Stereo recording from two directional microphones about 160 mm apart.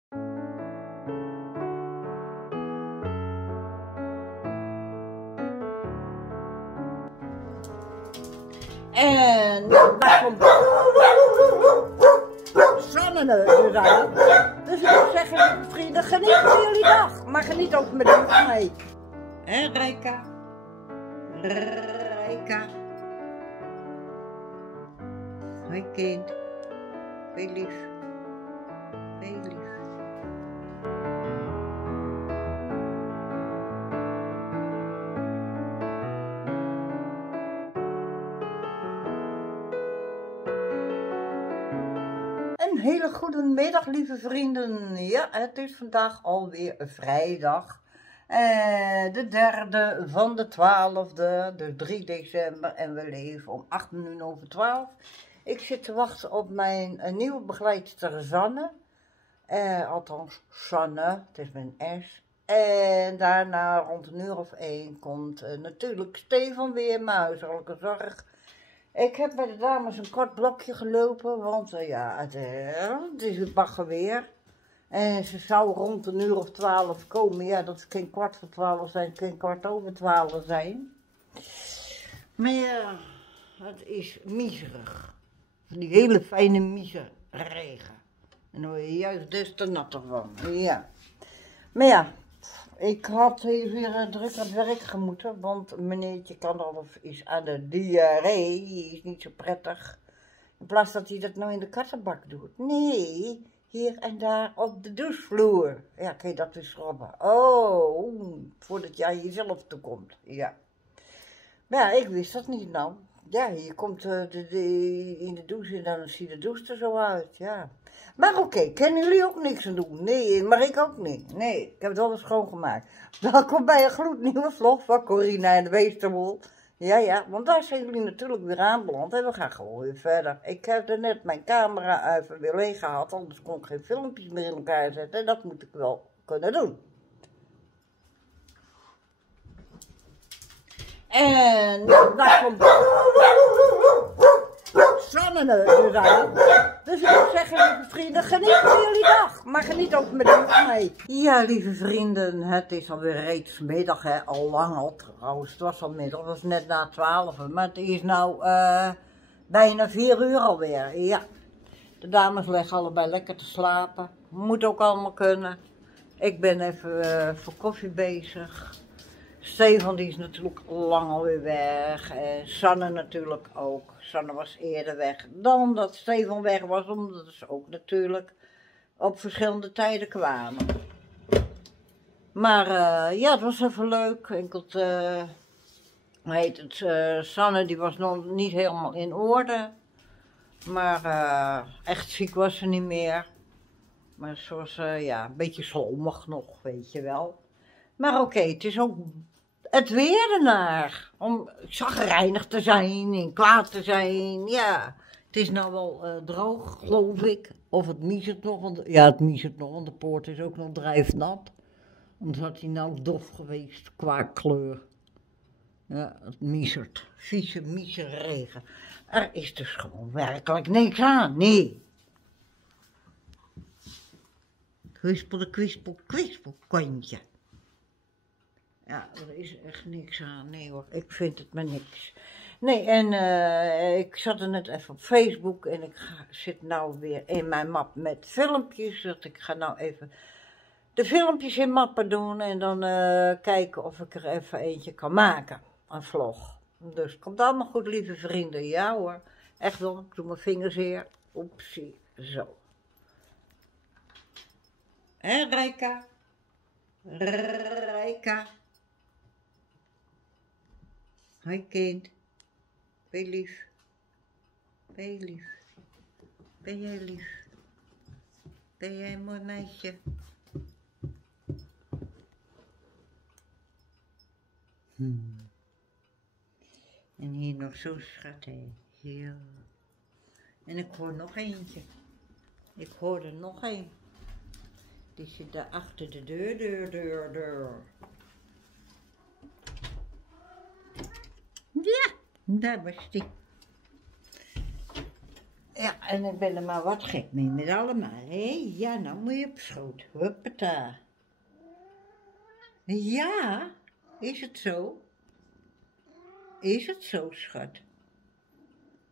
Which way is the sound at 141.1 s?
30° right (ahead or behind).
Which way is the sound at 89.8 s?
30° right (ahead or behind).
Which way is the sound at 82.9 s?
45° right (ahead or behind).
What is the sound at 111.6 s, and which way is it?
Speech, 20° right (ahead or behind).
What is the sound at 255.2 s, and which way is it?
Speech, 50° right (ahead or behind).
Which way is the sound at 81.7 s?
35° right (ahead or behind).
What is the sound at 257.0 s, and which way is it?
Speech, 60° right (ahead or behind).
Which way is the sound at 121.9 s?
20° right (ahead or behind).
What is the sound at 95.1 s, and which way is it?
Speech, 20° right (ahead or behind).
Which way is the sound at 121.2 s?
5° right (ahead or behind).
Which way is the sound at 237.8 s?
15° right (ahead or behind).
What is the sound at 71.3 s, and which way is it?
Speech, 15° right (ahead or behind).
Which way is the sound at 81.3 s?
10° right (ahead or behind).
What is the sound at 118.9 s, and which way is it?
Speech, 15° right (ahead or behind).